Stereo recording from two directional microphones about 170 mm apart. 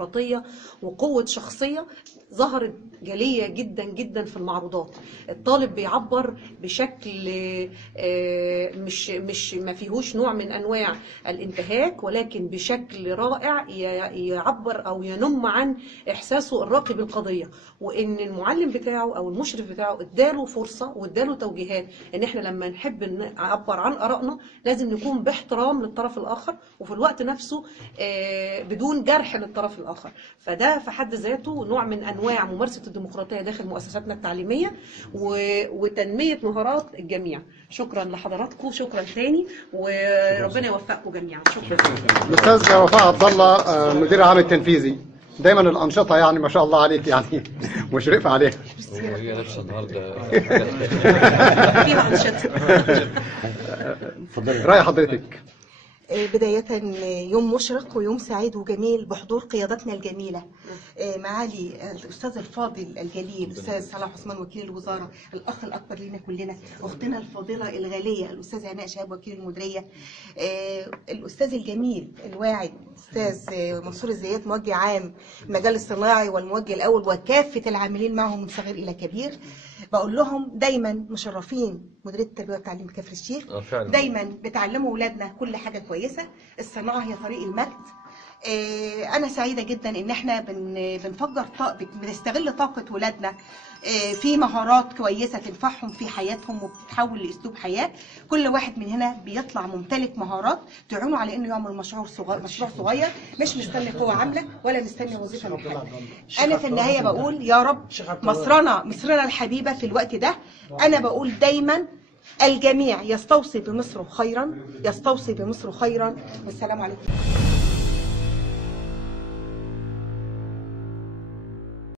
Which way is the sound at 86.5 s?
40° right (ahead or behind).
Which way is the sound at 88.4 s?
5° right (ahead or behind).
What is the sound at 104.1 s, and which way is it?
A woman's voice, 70° right (ahead or behind).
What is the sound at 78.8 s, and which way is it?
A man's voice, 20° right (ahead or behind).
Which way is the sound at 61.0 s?
10° right (ahead or behind).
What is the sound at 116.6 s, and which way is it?
A woman's voice, 40° right (ahead or behind).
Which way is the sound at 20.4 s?
20° right (ahead or behind).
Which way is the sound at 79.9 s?
5° right (ahead or behind).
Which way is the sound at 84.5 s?
40° right (ahead or behind).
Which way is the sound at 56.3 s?
10° right (ahead or behind).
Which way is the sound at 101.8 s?
20° right (ahead or behind).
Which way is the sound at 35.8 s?
35° right (ahead or behind).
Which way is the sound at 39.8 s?
65° right (ahead or behind).